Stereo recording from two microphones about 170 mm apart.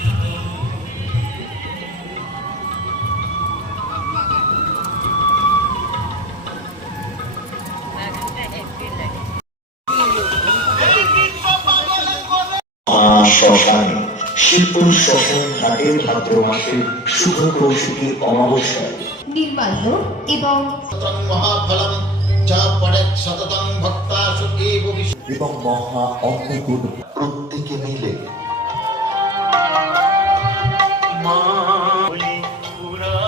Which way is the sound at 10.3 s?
35° right (ahead or behind).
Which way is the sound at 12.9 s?
50° left (ahead or behind).